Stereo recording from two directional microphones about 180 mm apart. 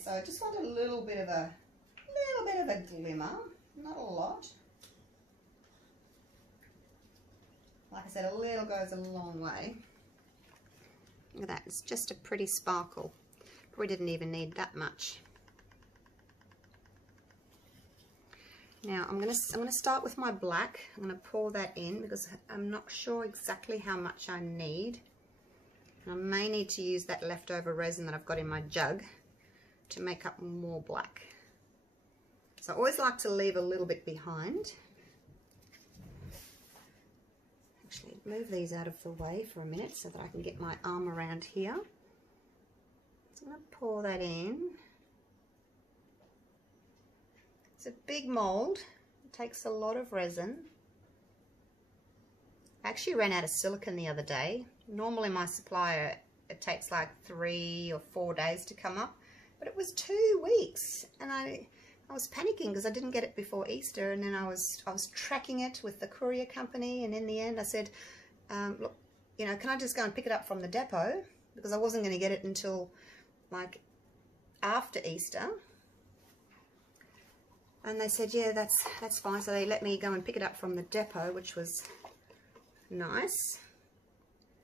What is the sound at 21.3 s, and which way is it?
Speech, 10° right (ahead or behind).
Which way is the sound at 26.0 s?
15° right (ahead or behind).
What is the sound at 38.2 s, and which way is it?
Speech, 20° right (ahead or behind).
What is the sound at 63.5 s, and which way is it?
A woman's voice, 5° right (ahead or behind).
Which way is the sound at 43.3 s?
10° right (ahead or behind).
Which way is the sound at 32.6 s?
15° right (ahead or behind).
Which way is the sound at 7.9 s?
35° right (ahead or behind).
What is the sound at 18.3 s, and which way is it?
Speech, 5° right (ahead or behind).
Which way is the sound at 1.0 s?
40° right (ahead or behind).